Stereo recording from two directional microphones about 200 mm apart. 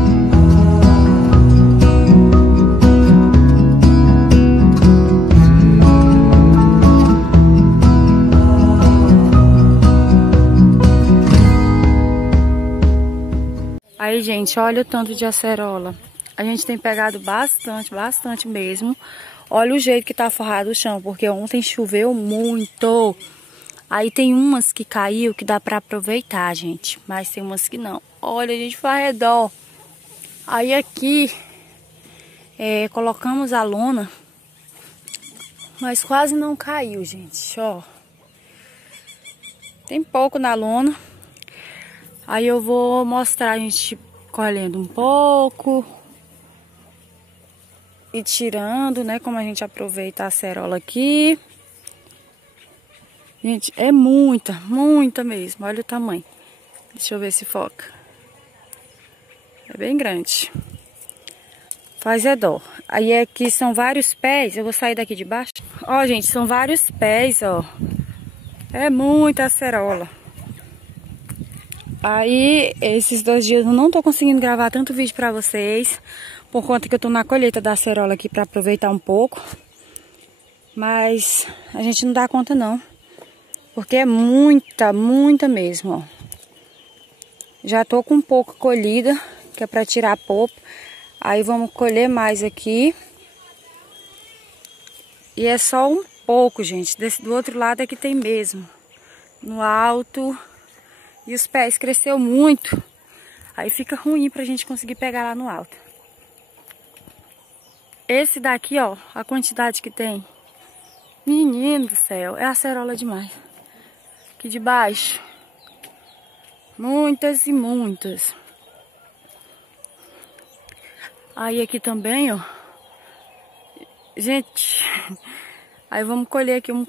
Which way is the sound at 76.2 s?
20° right (ahead or behind).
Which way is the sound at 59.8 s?
10° right (ahead or behind).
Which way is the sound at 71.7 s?
30° right (ahead or behind).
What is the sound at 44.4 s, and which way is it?
Speech, 20° right (ahead or behind).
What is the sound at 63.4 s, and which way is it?
Speech, 5° right (ahead or behind).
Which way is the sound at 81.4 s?
25° right (ahead or behind).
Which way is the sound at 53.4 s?
40° right (ahead or behind).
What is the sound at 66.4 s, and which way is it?
Speech, 10° left (ahead or behind).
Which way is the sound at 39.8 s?
5° right (ahead or behind).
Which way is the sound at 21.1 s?
10° right (ahead or behind).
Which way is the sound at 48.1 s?
20° right (ahead or behind).